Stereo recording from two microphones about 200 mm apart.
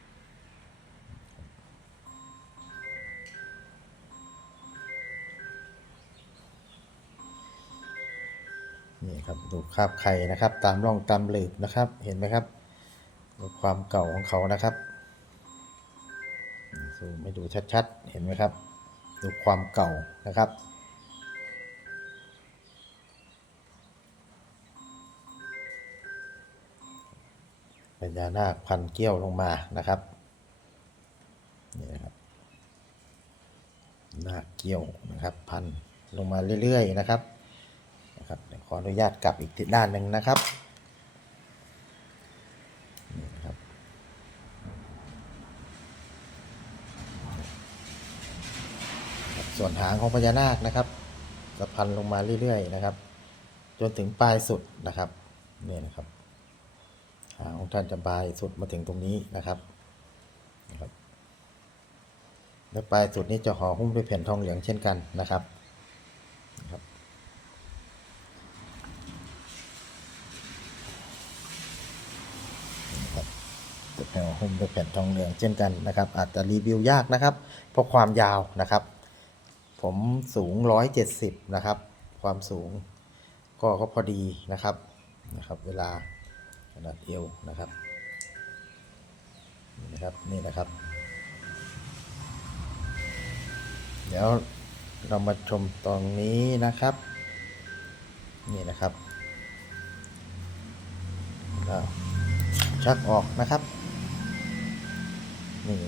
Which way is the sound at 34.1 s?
20° left (ahead or behind).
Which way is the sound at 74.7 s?
20° left (ahead or behind).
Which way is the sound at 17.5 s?
15° left (ahead or behind).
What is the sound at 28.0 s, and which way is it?
Speech, 20° left (ahead or behind).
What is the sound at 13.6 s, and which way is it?
Speech, 15° left (ahead or behind).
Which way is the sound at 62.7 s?
20° left (ahead or behind).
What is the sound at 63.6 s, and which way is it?
Speech, 20° left (ahead or behind).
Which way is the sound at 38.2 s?
15° left (ahead or behind).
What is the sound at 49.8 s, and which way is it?
Speech, 20° left (ahead or behind).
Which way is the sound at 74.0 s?
15° left (ahead or behind).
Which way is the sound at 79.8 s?
15° left (ahead or behind).